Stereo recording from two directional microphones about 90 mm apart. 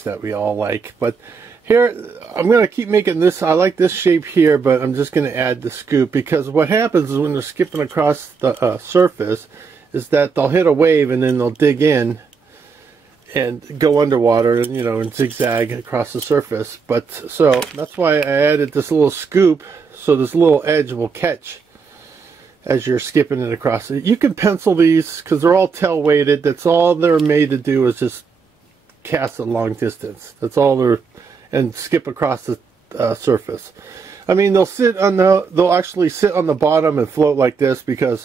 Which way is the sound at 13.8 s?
50° right (ahead or behind).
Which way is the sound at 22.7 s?
30° right (ahead or behind).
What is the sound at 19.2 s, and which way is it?
Speech, 30° right (ahead or behind).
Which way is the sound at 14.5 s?
25° right (ahead or behind).